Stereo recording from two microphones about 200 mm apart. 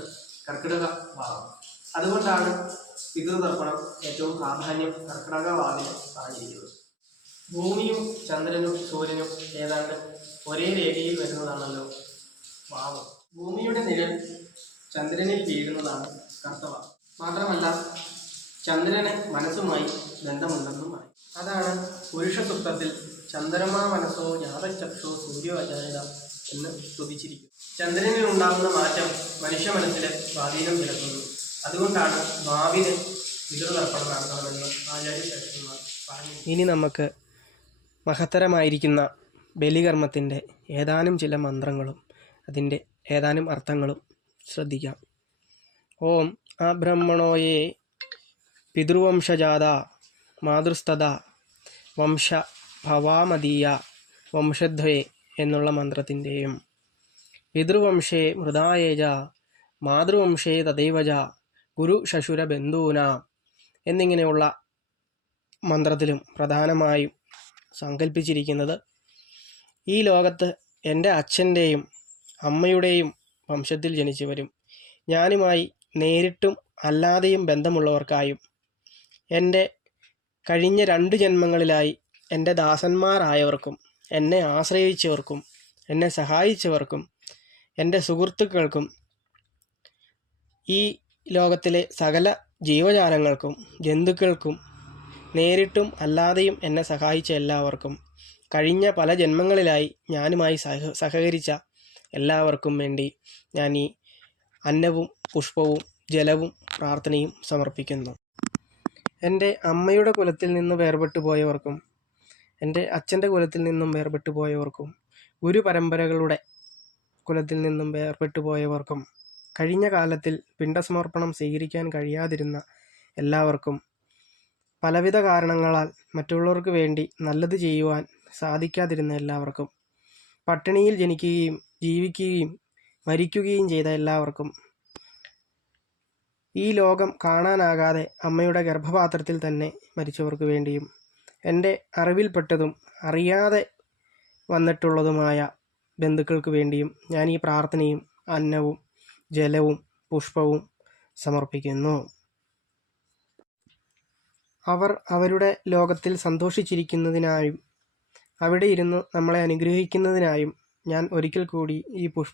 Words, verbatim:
കർക്കിടക ഭാവം. അതുകൊണ്ടാണ് പിതൃതർപ്പണം ഏറ്റവും പ്രാധാന്യം കർക്കിടക ഭാവത്തിന് പറഞ്ഞിരിക്കുന്നത്. ഭൂമിയും ചന്ദ്രനും സൂര്യനും ഏതാണ്ട് ഒരേ രേഖയിൽ വരുന്നതാണല്ലോ വാവ്. ഭൂമിയുടെ നിഴൽ ചന്ദ്രനിൽ വീഴുന്നതാണ് കർത്തവ. മാത്രമല്ല ചന്ദ്രന് മനസ്സുമായി ബന്ധമുണ്ടെന്നും പറയും. അതാണ് പുരുഷ സൂക്തത്തിൽ ചന്ദ്രമാ മനസ്സോ യാതചക്ഷോ സൂര്യോ അജായത എന്ന് സ്തുതിച്ചിരിക്കുന്നു. ചന്ദ്രനിൽ ഉണ്ടാകുന്ന മാറ്റം മനുഷ്യ മനസ്സിൽ സ്വാധീനം ചെലുത്തുന്നു. അതുകൊണ്ടാണ് ഭാവിന് പിതൃതർപ്പണം നടത്തണമെന്ന് ആചാര്യശ്രേഷ്ഠന്മാർ പറഞ്ഞു. ഇനി നമുക്ക് മഹത്തരമായിരിക്കുന്ന ബലികർമ്മത്തിൻ്റെ ഏതാനും ചില മന്ത്രങ്ങളും അതിൻ്റെ ഏതാനും അർത്ഥങ്ങളും ശ്രദ്ധിക്കാം. ഓം അബ്രഹ്മണോയേ പിതൃവംശജാത മാതൃസ്തത വംശ ഭവാമദീയ വംശധ്വേ എന്നുള്ള മന്ത്രത്തിൻ്റെയും പിതൃവംശേ മൃതായേജ മാതൃവംശേ തദൈവജ ഗുരു ശശുര ബന്ധൂന എന്നിങ്ങനെയുള്ള മന്ത്രത്തിലും പ്രധാനമായും സങ്കല്പിച്ചിരിക്കുന്നത് ഈ ലോകത്ത് എൻ്റെ അച്ഛൻ്റെയും അമ്മയുടെയും വംശത്തിൽ ജനിച്ചവരും ഞാനുമായി നേരിട്ടും അല്ലാതെയും ബന്ധമുള്ളവർക്കായും എൻ്റെ കഴിഞ്ഞ രണ്ട് ജന്മങ്ങളിലായി എൻ്റെ ദാസന്മാരായവർക്കും എന്നെ ആശ്രയിച്ചവർക്കും എന്നെ സഹായിച്ചവർക്കും എൻ്റെ സുഹൃത്തുക്കൾക്കും ഈ ലോകത്തിലെ സകല ജീവജാലങ്ങൾക്കും ജന്തുക്കൾക്കും നേരിട്ടും അല്ലാതെയും എന്നെ സഹായിച്ച എല്ലാവർക്കും കഴിഞ്ഞ പല ജന്മങ്ങളിലായി ഞാനുമായി സഹ സഹകരിച്ച എല്ലാവർക്കും വേണ്ടി ഞാൻ ഈ അന്നവും പുഷ്പവും ജലവും പ്രാർത്ഥനയും സമർപ്പിക്കുന്നു. എൻ്റെ അമ്മയുടെ കുലത്തിൽ നിന്ന് വേർപെട്ടു പോയവർക്കും എൻ്റെ അച്ഛൻ്റെ കുലത്തിൽ നിന്നും വേർപെട്ടു പോയവർക്കും ഗുരുപരമ്പരകളുടെ കുലത്തിൽ നിന്നും വേർപെട്ടു പോയവർക്കും കഴിഞ്ഞ കാലത്തിൽ പിണ്ടസമർപ്പണം സ്വീകരിക്കാൻ കഴിയാതിരുന്ന എല്ലാവർക്കും പലവിധ കാരണങ്ങളാൽ മറ്റുള്ളവർക്ക് വേണ്ടി നല്ലത് ചെയ്യുവാൻ സാധിക്കാതിരുന്ന എല്ലാവർക്കും പട്ടിണിയിൽ ജനിക്കുകയും ജീവിക്കുകയും മരിക്കുകയും ചെയ്ത എല്ലാവർക്കും ഈ ലോകം കാണാനാകാതെ അമ്മയുടെ ഗർഭപാത്രത്തിൽ തന്നെ മരിച്ചവർക്ക് വേണ്ടിയും എൻ്റെ അറിവിൽപ്പെട്ടതും അറിയാതെ വന്നിട്ടുള്ളതുമായ ബന്ധുക്കൾക്ക് വേണ്ടിയും ഞാൻ ഈ പ്രാർത്ഥനയും അന്നവും ജലവും പുഷ്പവും സമർപ്പിക്കുന്നു. അവർ അവരുടെ ലോകത്തിൽ സന്തോഷിച്ചിരിക്കുന്നതിനായും അവിടെ ഇരുന്ന് നമ്മളെ അനുഗ്രഹിക്കുന്നതിനായും ഞാൻ ഒരിക്കൽ കൂടി ഈ പുഷ്പ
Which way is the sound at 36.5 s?
50° left (ahead or behind).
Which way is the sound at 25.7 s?
Centre (ahead or behind).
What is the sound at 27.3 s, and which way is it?
Speech, 15° right (ahead or behind).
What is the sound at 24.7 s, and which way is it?
Speech, 15° right (ahead or behind).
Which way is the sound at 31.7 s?
Centre (ahead or behind).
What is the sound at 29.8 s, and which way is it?
Speech, centre (ahead or behind).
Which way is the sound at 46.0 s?
50° left (ahead or behind).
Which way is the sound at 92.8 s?
45° left (ahead or behind).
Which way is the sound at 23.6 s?
Centre (ahead or behind).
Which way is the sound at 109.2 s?
40° left (ahead or behind).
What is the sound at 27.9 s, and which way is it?
Speech, centre (ahead or behind).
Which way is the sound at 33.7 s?
Centre (ahead or behind).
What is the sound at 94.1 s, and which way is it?
Speech, 45° left (ahead or behind).